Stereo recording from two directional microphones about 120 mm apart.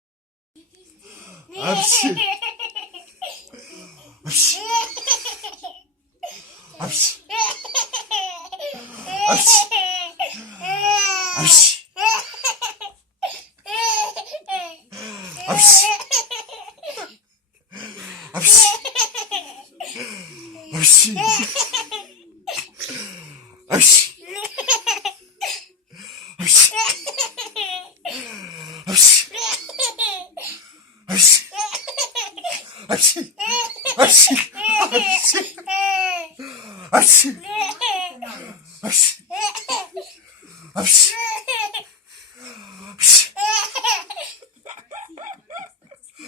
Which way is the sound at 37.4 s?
5° right (ahead or behind).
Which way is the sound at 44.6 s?
90° right.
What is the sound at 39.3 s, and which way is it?
Laughter, 5° right (ahead or behind).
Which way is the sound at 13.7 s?
5° right (ahead or behind).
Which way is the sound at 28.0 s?
Centre (ahead or behind).